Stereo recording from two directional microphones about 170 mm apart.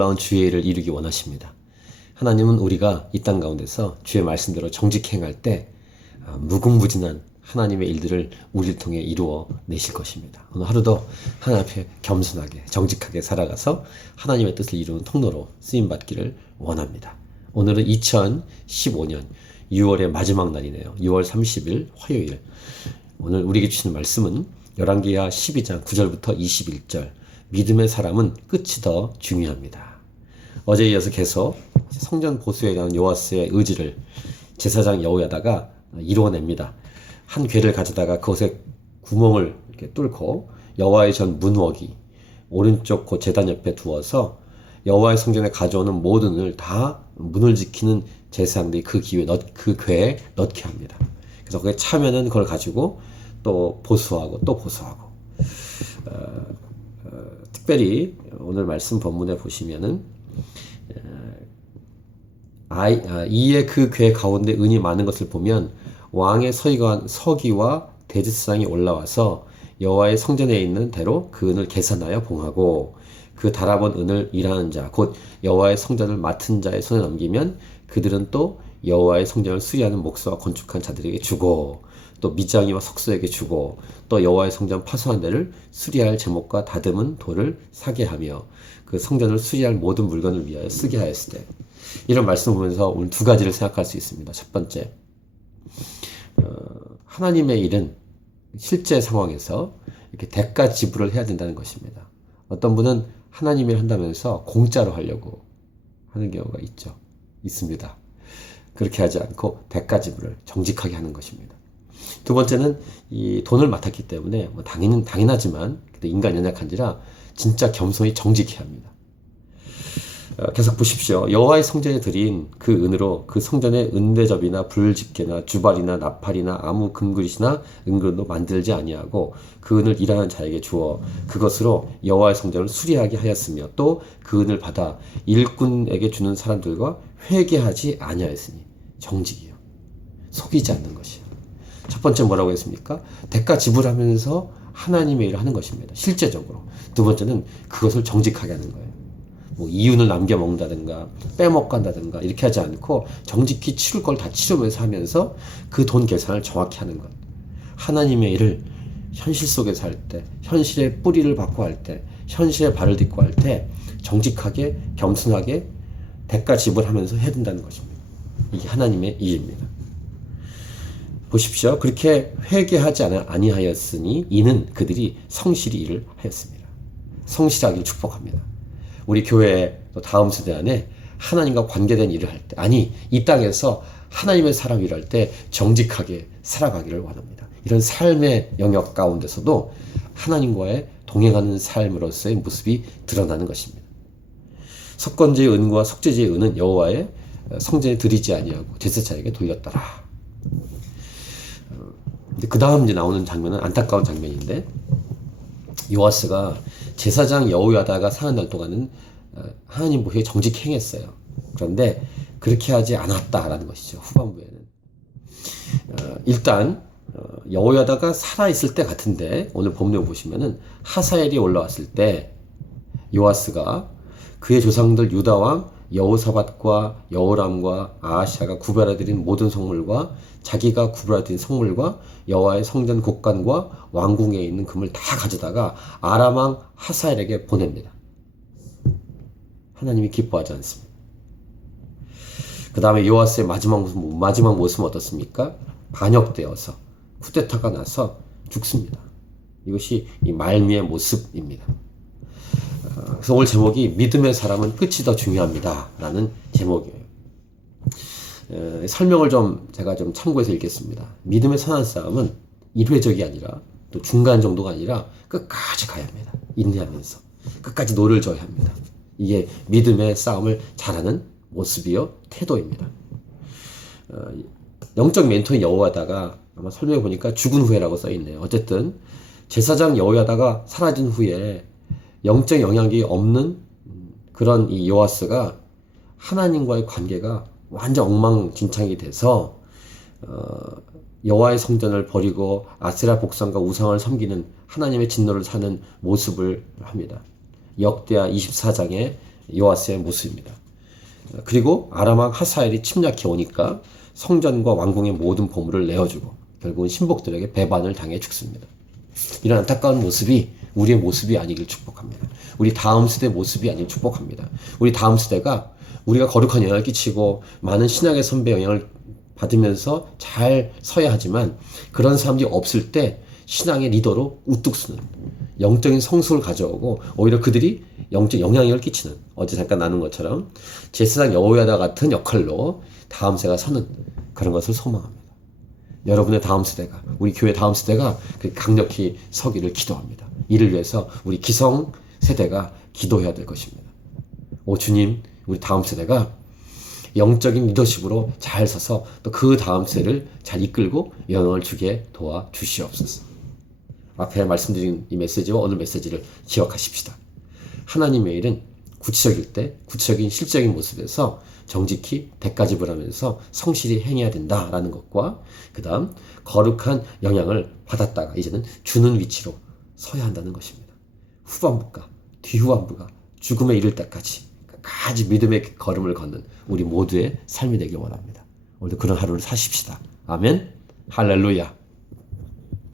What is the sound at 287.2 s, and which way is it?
Speech, 5° right (ahead or behind).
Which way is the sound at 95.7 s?
5° right (ahead or behind).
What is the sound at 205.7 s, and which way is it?
Speech, 5° right (ahead or behind).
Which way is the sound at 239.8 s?
5° right (ahead or behind).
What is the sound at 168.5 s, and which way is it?
Speech, 5° right (ahead or behind).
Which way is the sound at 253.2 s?
5° right (ahead or behind).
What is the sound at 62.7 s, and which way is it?
Speech, 5° right (ahead or behind).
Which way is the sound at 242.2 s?
5° right (ahead or behind).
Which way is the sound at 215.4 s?
5° right (ahead or behind).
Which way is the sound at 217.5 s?
5° right (ahead or behind).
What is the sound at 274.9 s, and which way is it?
Speech, 5° right (ahead or behind).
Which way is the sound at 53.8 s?
5° right (ahead or behind).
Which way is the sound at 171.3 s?
5° right (ahead or behind).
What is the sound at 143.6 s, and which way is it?
Speech, 5° right (ahead or behind).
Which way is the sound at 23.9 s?
Centre (ahead or behind).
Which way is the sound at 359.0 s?
5° right (ahead or behind).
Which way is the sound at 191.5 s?
Centre (ahead or behind).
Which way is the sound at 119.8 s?
5° right (ahead or behind).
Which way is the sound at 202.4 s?
5° right (ahead or behind).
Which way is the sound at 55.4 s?
5° right (ahead or behind).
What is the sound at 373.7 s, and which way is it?
Speech, 5° right (ahead or behind).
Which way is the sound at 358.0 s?
5° right (ahead or behind).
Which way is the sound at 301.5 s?
5° right (ahead or behind).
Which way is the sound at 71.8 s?
5° right (ahead or behind).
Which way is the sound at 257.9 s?
5° right (ahead or behind).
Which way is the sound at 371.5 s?
5° right (ahead or behind).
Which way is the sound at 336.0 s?
5° right (ahead or behind).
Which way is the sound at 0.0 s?
Centre (ahead or behind).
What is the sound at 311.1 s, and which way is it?
Speech, centre (ahead or behind).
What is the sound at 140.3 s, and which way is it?
Speech, 5° right (ahead or behind).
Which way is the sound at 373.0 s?
5° right (ahead or behind).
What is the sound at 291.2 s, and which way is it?
Speech, 5° right (ahead or behind).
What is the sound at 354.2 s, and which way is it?
Speech, 5° right (ahead or behind).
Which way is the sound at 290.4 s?
20° left (ahead or behind).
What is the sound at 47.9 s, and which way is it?
Speech, centre (ahead or behind).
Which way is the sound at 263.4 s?
5° right (ahead or behind).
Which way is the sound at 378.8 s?
Centre (ahead or behind).